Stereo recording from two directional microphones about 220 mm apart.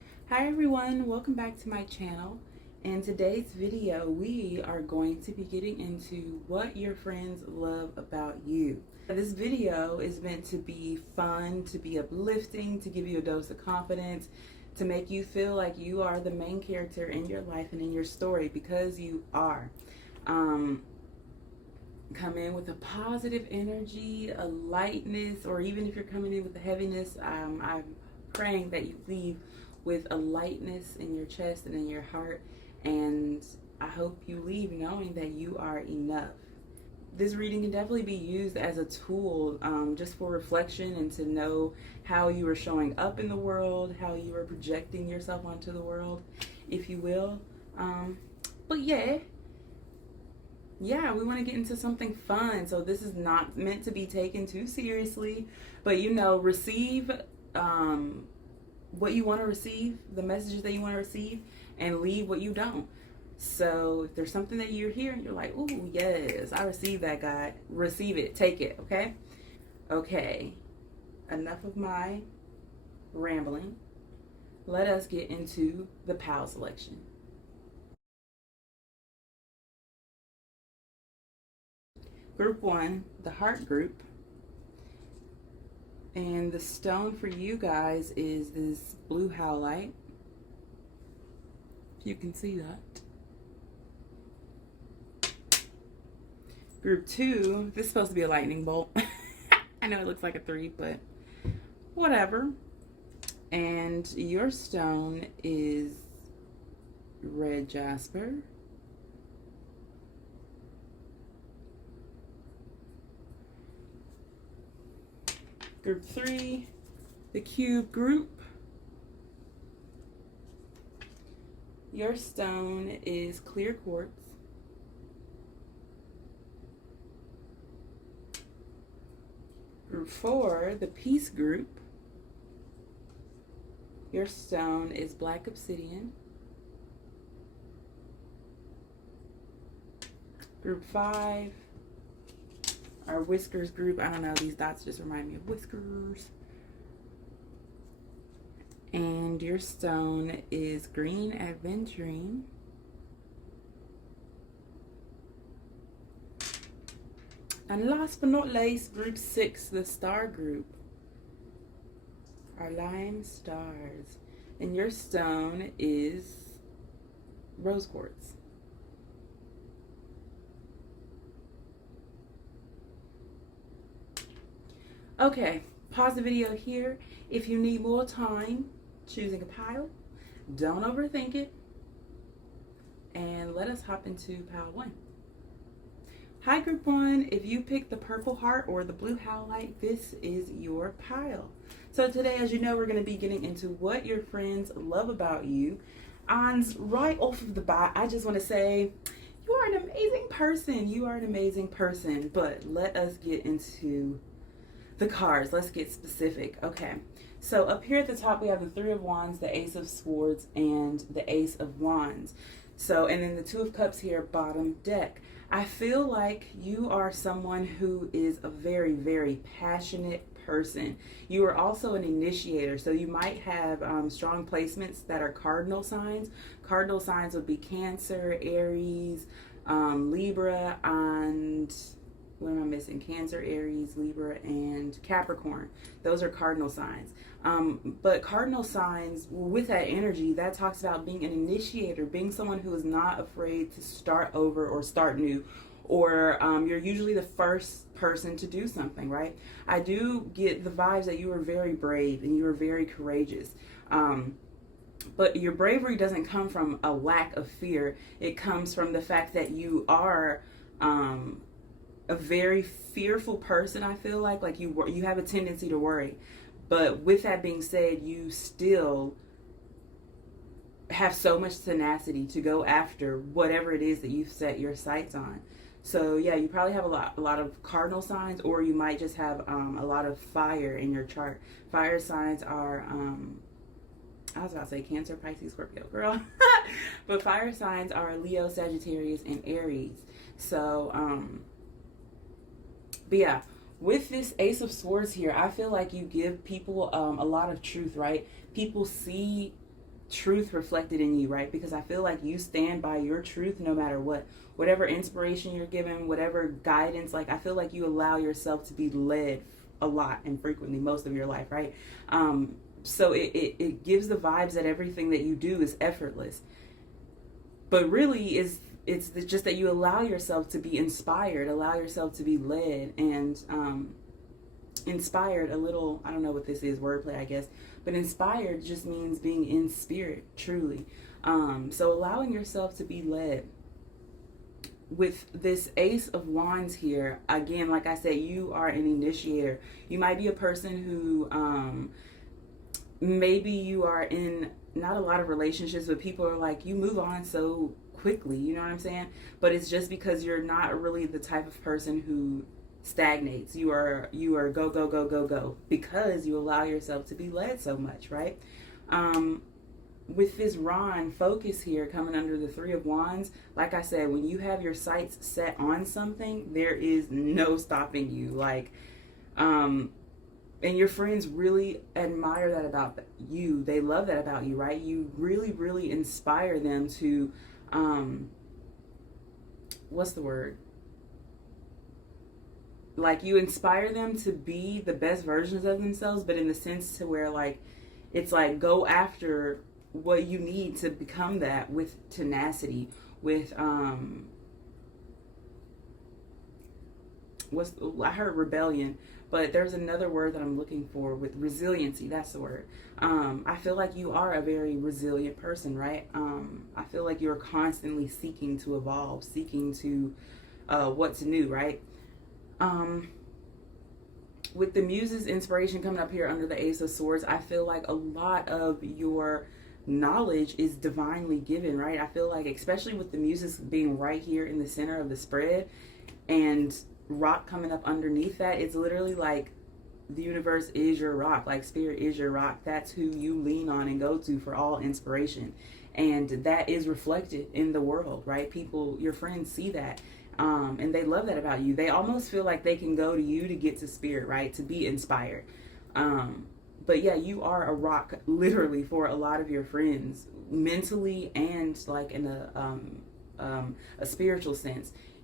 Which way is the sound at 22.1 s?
50° right (ahead or behind).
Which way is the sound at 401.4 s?
50° right (ahead or behind).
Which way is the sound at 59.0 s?
45° right (ahead or behind).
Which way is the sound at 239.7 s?
50° right (ahead or behind).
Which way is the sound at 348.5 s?
50° right (ahead or behind).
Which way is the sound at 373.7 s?
50° right (ahead or behind).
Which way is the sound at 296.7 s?
35° right (ahead or behind).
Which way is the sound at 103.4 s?
45° right (ahead or behind).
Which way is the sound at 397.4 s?
50° right (ahead or behind).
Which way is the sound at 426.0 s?
50° right (ahead or behind).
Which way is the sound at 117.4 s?
55° right (ahead or behind).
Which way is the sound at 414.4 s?
45° right (ahead or behind).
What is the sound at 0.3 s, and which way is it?
Speech, 40° right (ahead or behind).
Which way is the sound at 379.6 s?
50° right (ahead or behind).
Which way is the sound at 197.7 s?
40° right (ahead or behind).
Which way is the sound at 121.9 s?
35° right (ahead or behind).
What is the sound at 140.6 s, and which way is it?
Speech, 45° right (ahead or behind).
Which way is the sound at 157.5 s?
50° right (ahead or behind).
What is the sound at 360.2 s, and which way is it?
Speech, 45° right (ahead or behind).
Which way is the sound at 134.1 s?
45° right (ahead or behind).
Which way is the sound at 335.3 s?
45° right (ahead or behind).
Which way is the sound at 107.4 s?
50° right (ahead or behind).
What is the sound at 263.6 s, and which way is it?
Speech, 50° right (ahead or behind).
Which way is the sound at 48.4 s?
50° right (ahead or behind).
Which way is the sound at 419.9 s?
50° right (ahead or behind).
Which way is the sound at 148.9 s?
50° right (ahead or behind).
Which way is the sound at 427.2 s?
45° right (ahead or behind).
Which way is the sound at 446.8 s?
45° right (ahead or behind).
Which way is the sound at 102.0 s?
50° right (ahead or behind).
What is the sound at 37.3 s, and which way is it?
Speech, 50° right (ahead or behind).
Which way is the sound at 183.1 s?
50° right (ahead or behind).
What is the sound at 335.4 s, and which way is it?
Speech, 45° right (ahead or behind).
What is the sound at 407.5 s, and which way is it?
Speech, 50° right (ahead or behind).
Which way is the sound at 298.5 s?
45° right (ahead or behind).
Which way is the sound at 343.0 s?
50° right (ahead or behind).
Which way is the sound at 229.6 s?
50° right (ahead or behind).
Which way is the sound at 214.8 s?
50° right (ahead or behind).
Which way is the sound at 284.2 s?
50° right (ahead or behind).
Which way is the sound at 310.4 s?
45° right (ahead or behind).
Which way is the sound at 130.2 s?
40° right (ahead or behind).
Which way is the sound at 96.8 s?
45° right (ahead or behind).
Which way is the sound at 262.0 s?
50° right (ahead or behind).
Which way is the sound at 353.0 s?
50° right (ahead or behind).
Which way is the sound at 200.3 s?
50° right (ahead or behind).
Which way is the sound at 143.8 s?
50° right (ahead or behind).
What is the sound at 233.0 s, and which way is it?
Speech, 50° right (ahead or behind).